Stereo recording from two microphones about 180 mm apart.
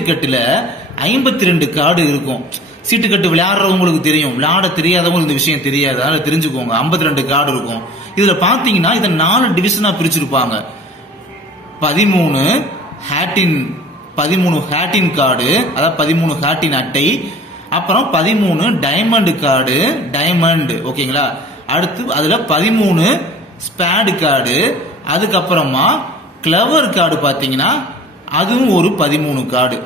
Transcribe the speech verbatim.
கட்டுல ஐம்பத்தி ரெண்டு கார்டு இருக்கும். சீட்டுக்கட்டு விளையாடுறவங்களுக்கு தெரியும், விளையாட தெரியாதவங்களுக்கு இந்த விஷயம் தெரியாது, அதனால தெரிஞ்சுக்கோங்க. ஐம்பத்தி ரெண்டு கார்டு இருக்கும். இதுல பாத்தீங்கன்னா இதை நாலு டிவிஷனா பிரிச்சிருப்பாங்க. பதிமூணு ஹேட்டின் பதிமூணு ஹேட்டின் கார்டு, அதாவது பதிமூணு ஹேட்டின் அட்டை, அப்புறம் பதிமூணு டைமண்ட் கார்டு, டைமண்ட் ஓகேங்களா. அடுத்து அதுல பதிமூணு ஸ்பேடு கார்டு, அதுக்கப்புறமா கிளவர் கார்டு பாத்தீங்கன்னா அதுவும் ஒரு பதிமூணு கார்டு.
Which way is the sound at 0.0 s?
40° left (ahead or behind).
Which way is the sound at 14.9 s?
40° left (ahead or behind).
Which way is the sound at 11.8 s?
40° left (ahead or behind).